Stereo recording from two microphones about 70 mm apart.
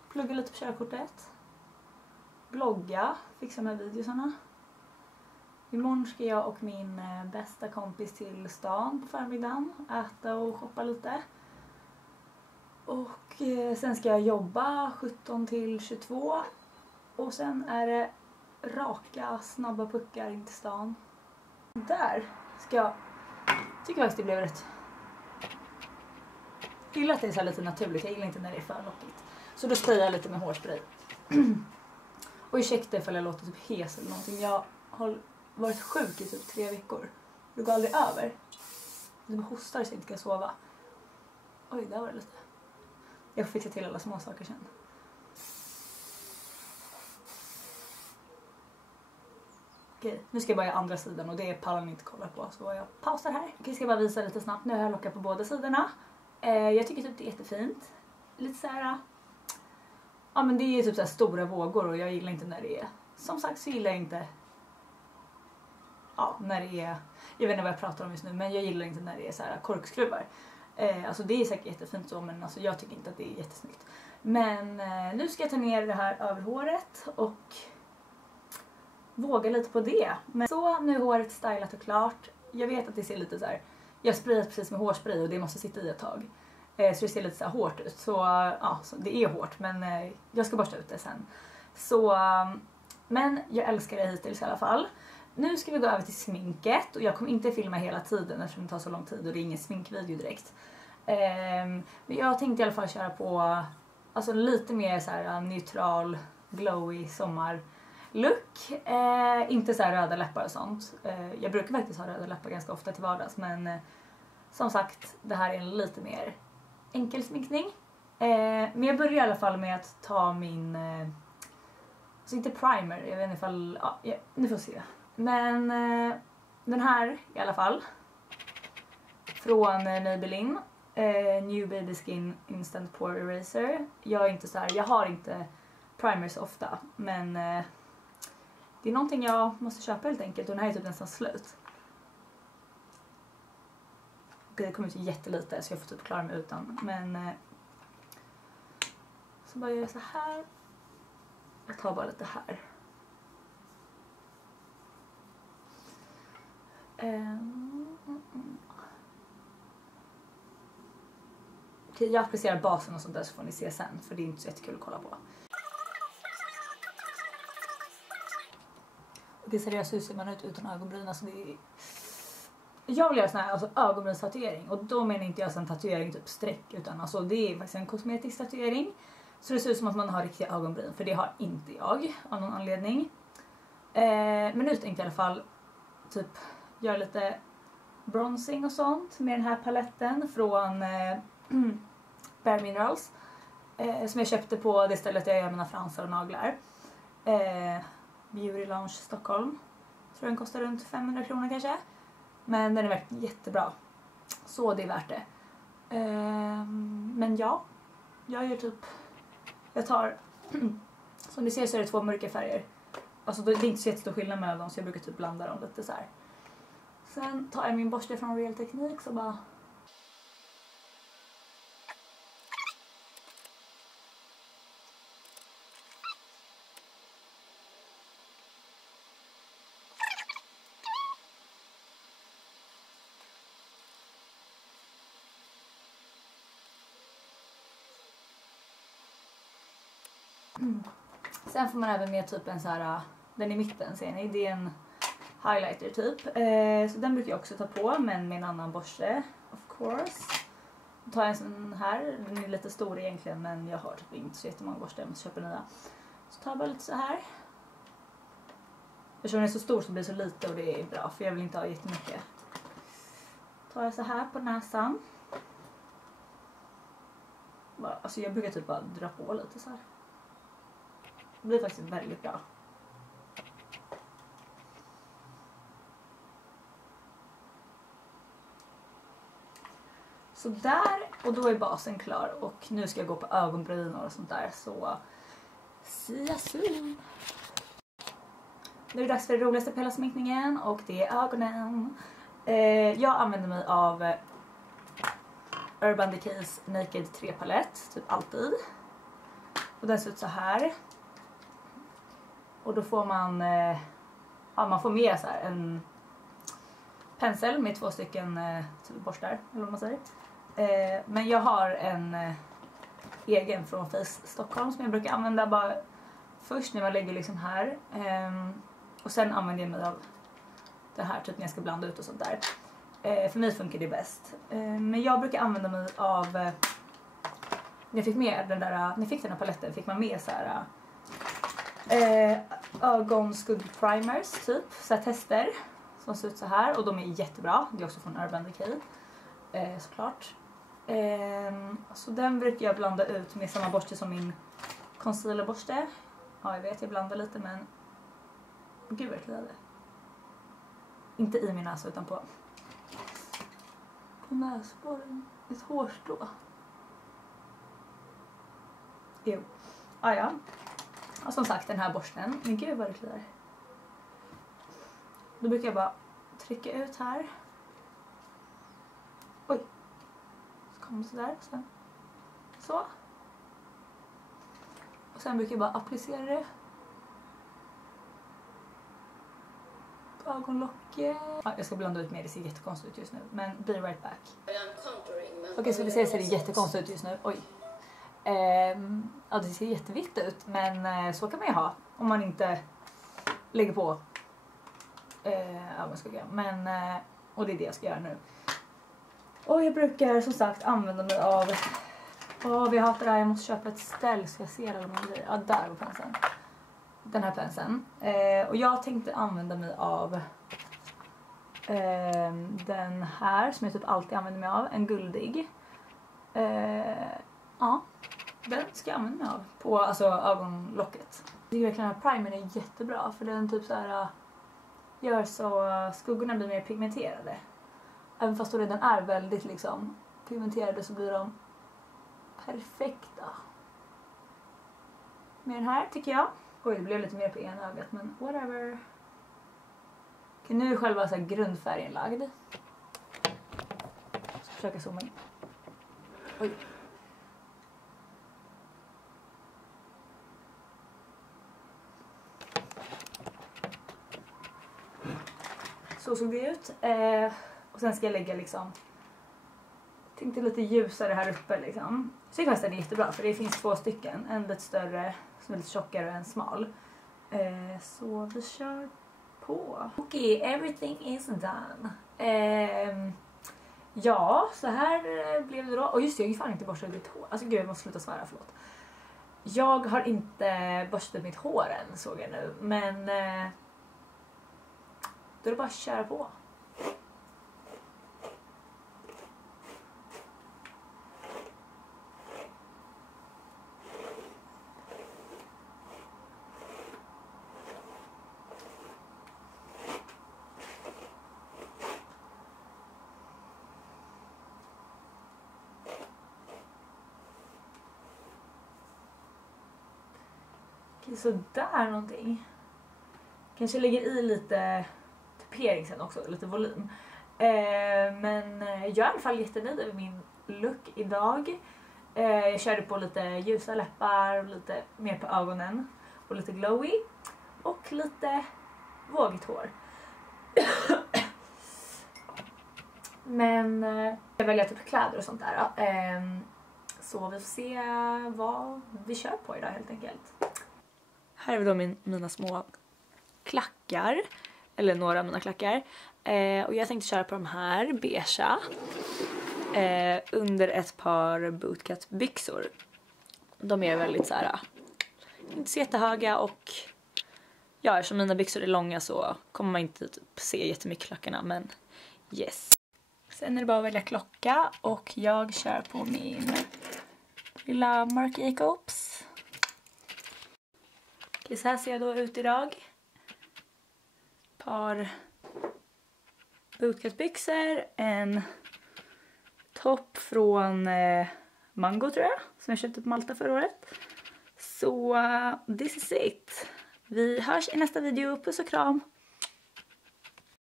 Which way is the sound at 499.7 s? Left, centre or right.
Centre.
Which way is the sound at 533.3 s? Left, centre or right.
Centre.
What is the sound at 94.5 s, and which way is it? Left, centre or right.
Speech, centre.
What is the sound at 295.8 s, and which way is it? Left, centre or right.
Speech, centre.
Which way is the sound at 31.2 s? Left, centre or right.
Centre.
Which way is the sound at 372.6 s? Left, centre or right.
Centre.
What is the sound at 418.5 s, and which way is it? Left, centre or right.
Speech, centre.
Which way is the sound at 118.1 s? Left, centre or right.
Centre.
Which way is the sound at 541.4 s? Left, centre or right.
Centre.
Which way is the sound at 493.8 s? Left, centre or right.
Centre.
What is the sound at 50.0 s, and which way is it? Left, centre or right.
Speech, centre.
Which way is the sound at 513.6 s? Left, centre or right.
Centre.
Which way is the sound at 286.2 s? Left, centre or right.
Centre.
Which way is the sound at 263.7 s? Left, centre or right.
Centre.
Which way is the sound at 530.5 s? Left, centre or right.
Centre.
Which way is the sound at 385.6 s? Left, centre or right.
Centre.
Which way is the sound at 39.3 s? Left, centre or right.
Centre.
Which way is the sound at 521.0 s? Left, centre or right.
Centre.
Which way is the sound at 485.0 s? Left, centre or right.
Centre.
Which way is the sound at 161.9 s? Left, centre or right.
Centre.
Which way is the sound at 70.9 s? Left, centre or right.
Centre.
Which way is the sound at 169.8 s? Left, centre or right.
Centre.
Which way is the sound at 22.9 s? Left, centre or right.
Right.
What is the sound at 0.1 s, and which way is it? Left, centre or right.
Speech, centre.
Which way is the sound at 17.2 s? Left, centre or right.
Centre.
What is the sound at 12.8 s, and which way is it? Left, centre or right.
Speech, centre.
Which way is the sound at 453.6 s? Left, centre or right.
Right.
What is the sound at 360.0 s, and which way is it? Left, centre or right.
Speech, centre.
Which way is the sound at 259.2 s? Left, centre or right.
Centre.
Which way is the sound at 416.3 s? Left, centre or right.
Centre.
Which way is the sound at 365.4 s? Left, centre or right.
Centre.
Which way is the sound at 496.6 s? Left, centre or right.
Centre.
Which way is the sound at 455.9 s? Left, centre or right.
Centre.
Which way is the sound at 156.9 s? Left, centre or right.
Centre.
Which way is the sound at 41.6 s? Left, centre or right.
Centre.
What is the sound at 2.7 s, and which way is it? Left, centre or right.
Speech, centre.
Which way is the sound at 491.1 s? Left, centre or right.
Centre.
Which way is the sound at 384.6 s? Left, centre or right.
Right.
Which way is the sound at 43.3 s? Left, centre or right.
Centre.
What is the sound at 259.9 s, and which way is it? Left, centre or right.
Speech, centre.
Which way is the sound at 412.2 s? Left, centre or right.
Right.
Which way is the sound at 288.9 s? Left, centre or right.
Centre.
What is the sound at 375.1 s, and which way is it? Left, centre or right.
A woman's voice, centre.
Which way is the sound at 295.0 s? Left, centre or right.
Right.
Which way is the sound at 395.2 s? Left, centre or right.
Centre.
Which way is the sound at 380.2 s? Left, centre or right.
Centre.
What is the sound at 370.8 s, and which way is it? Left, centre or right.
A woman's voice, centre.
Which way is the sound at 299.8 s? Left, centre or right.
Centre.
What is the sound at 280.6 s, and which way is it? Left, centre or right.
Speech, centre.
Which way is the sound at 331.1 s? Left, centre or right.
Centre.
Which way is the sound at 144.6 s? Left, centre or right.
Centre.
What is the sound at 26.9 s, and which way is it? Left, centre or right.
Speech, centre.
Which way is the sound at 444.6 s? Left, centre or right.
Centre.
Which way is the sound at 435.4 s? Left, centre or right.
Centre.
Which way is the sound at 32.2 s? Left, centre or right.
Centre.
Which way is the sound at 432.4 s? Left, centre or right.
Centre.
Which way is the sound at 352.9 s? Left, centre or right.
Centre.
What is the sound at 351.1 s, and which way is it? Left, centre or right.
Speech, centre.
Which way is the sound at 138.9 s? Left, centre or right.
Centre.